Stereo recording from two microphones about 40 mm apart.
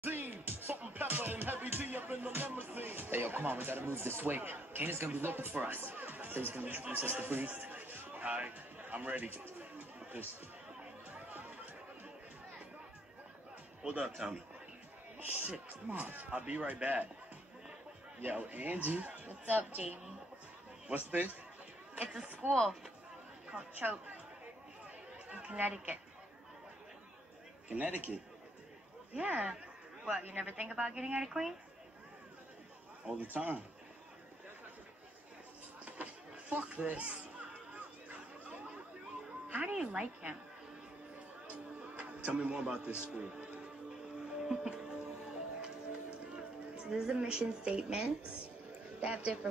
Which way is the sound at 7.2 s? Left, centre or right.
Right.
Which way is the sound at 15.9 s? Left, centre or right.
Right.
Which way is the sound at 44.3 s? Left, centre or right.
Centre.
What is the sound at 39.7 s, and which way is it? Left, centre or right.
Speech, centre.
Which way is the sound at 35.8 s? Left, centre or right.
Right.